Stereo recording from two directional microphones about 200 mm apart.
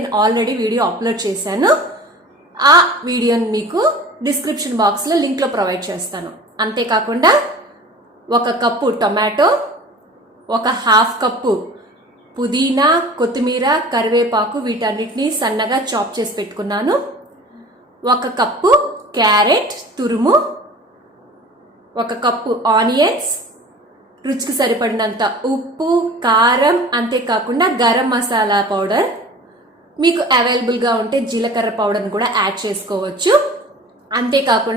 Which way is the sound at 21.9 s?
20° right (ahead or behind).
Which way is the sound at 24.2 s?
20° right (ahead or behind).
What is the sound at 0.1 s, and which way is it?
A woman's voice, 20° right (ahead or behind).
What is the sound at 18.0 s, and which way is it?
A woman's voice, 20° right (ahead or behind).